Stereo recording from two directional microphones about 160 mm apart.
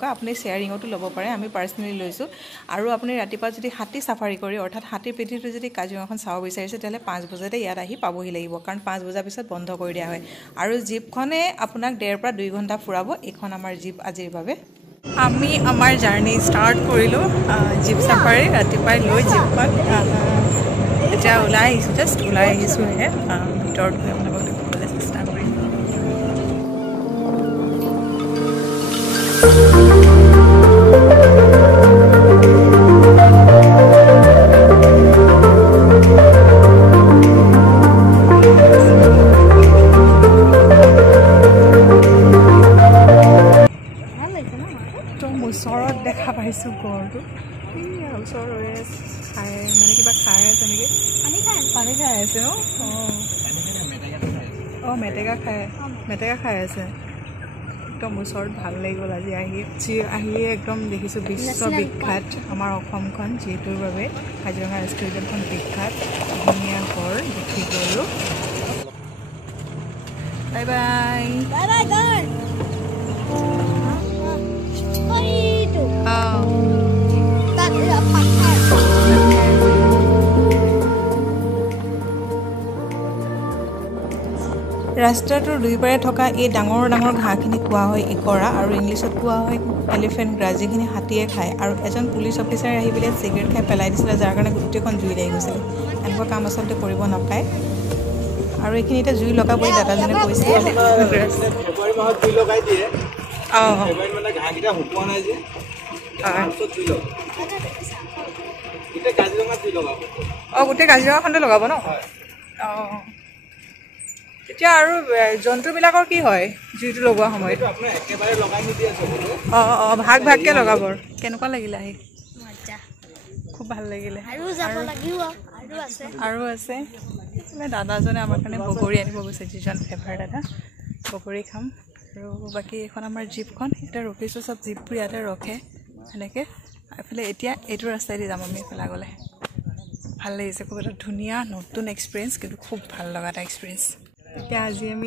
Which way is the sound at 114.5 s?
Centre (ahead or behind).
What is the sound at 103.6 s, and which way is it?
A man's voice, 5° right (ahead or behind).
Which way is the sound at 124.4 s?
10° left (ahead or behind).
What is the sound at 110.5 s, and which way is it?
A woman's voice, 10° right (ahead or behind).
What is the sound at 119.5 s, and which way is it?
Speech, 25° right (ahead or behind).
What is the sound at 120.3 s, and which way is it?
A woman's voice, centre (ahead or behind).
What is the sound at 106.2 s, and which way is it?
A woman's voice, 5° right (ahead or behind).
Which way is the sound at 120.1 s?
10° right (ahead or behind).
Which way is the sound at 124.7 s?
5° left (ahead or behind).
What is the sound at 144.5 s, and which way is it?
Speech, 25° left (ahead or behind).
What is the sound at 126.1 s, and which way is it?
Speech, 10° right (ahead or behind).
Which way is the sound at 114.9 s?
10° right (ahead or behind).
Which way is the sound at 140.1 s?
5° right (ahead or behind).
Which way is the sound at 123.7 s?
5° right (ahead or behind).